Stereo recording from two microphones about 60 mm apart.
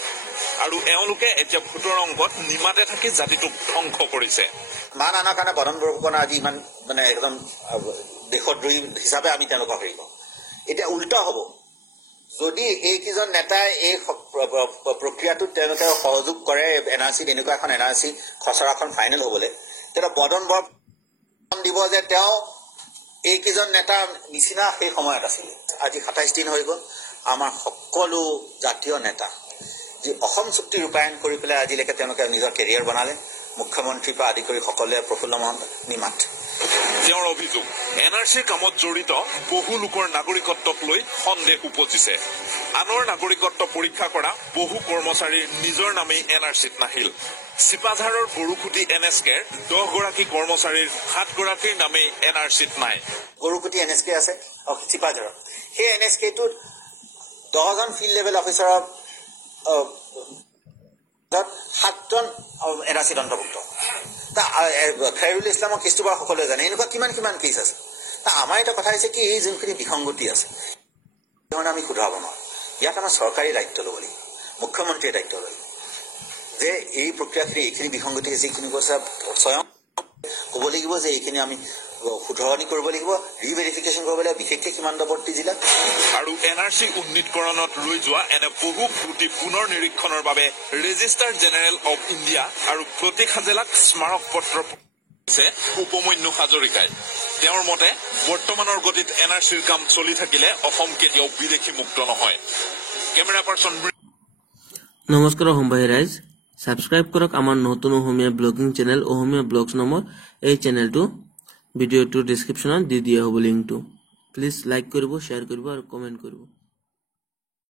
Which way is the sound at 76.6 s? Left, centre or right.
Right.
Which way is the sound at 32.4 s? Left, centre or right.
Right.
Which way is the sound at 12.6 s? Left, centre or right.
Right.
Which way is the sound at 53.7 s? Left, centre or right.
Right.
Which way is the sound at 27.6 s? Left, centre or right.
Right.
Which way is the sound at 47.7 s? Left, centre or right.
Right.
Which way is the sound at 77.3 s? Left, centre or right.
Right.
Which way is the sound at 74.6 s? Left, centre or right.
Right.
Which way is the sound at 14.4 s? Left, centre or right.
Right.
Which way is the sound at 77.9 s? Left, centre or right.
Right.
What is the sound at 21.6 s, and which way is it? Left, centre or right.
A man's voice, right.